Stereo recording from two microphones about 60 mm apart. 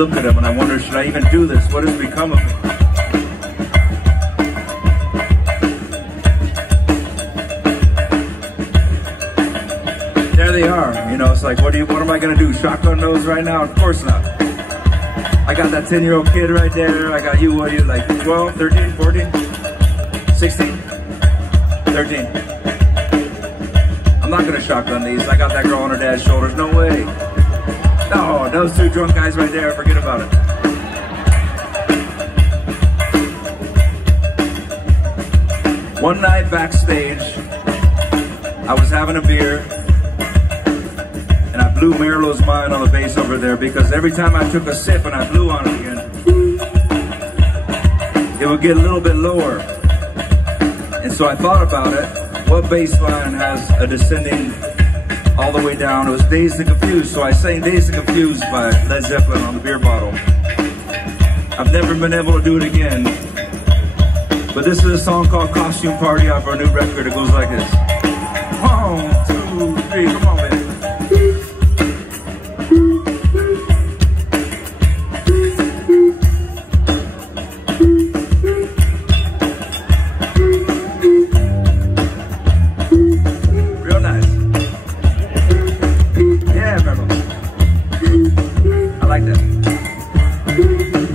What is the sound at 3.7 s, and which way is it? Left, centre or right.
Music, right.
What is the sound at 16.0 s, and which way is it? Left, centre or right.
Speech, left.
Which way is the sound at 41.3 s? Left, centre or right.
Right.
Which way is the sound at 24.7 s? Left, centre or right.
Right.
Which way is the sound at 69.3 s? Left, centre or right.
Left.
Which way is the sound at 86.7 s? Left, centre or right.
Left.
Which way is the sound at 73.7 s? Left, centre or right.
Left.